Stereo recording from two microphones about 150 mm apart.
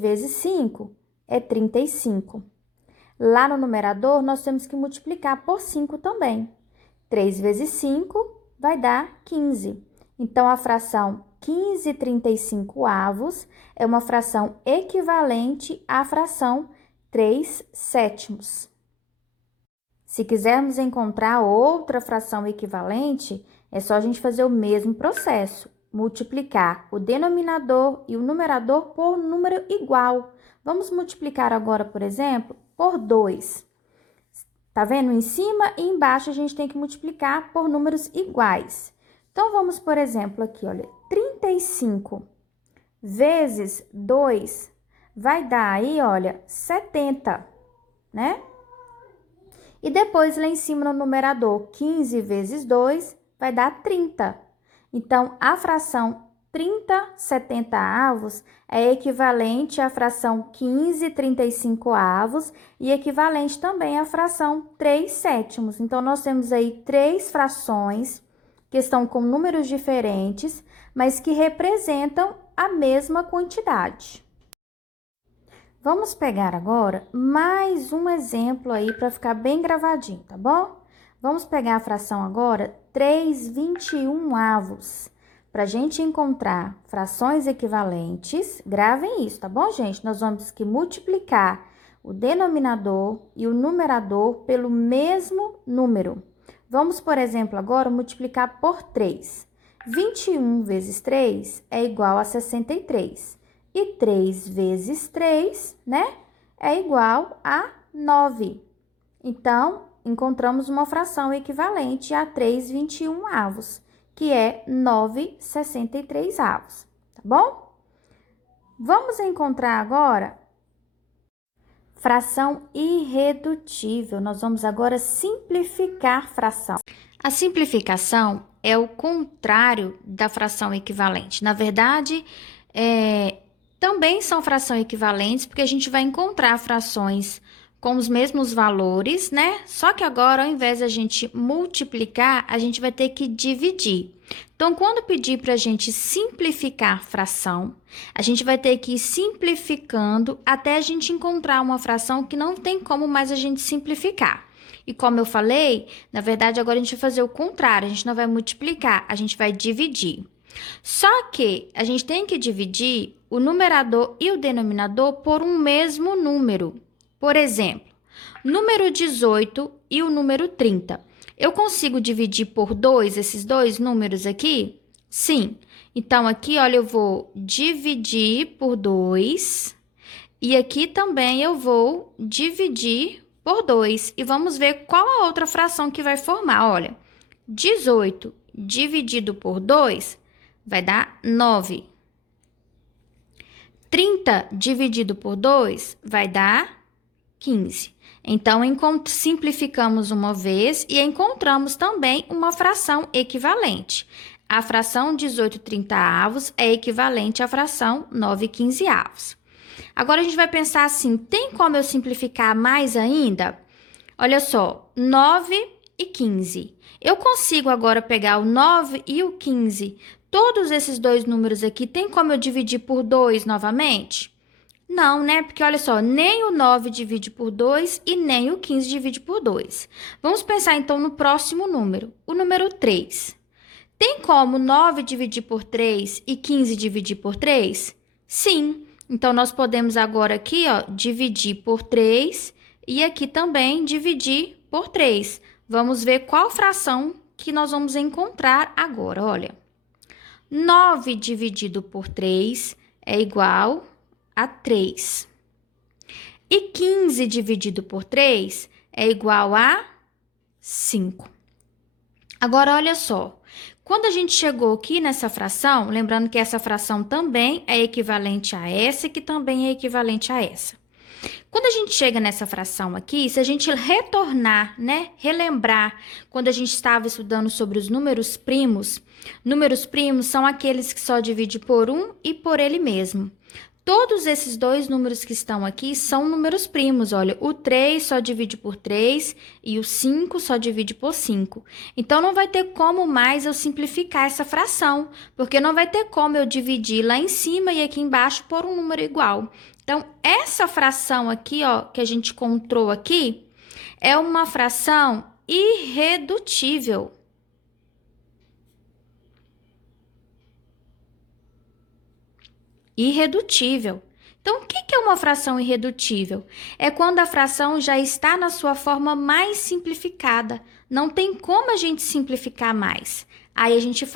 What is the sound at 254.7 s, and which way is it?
A woman's voice, 20° left (ahead or behind).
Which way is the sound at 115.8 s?
10° left (ahead or behind).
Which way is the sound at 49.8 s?
10° left (ahead or behind).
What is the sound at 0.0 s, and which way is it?
A woman's voice, 10° left (ahead or behind).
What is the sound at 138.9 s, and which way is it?
A woman's voice, 20° left (ahead or behind).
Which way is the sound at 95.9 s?
10° left (ahead or behind).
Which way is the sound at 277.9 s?
20° left (ahead or behind).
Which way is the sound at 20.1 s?
10° left (ahead or behind).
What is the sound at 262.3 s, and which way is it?
A woman's voice, 20° left (ahead or behind).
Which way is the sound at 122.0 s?
10° left (ahead or behind).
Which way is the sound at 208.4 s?
20° left (ahead or behind).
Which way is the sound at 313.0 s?
20° left (ahead or behind).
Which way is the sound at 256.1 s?
20° left (ahead or behind).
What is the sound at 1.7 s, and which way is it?
A woman's voice, 10° left (ahead or behind).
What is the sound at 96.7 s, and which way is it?
A woman's voice, 10° left (ahead or behind).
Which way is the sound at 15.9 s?
10° left (ahead or behind).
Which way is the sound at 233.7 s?
20° left (ahead or behind).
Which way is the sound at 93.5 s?
Centre (ahead or behind).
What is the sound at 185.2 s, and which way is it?
A woman's voice, 20° left (ahead or behind).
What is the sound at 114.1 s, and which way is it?
A woman's voice, 10° left (ahead or behind).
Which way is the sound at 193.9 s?
20° left (ahead or behind).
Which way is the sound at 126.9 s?
25° left (ahead or behind).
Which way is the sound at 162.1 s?
20° left (ahead or behind).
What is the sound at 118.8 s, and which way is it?
A woman's voice, 15° left (ahead or behind).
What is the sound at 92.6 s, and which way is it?
A woman's voice, 15° left (ahead or behind).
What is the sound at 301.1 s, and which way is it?
A woman's voice, 20° left (ahead or behind).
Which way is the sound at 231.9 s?
20° left (ahead or behind).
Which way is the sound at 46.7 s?
10° left (ahead or behind).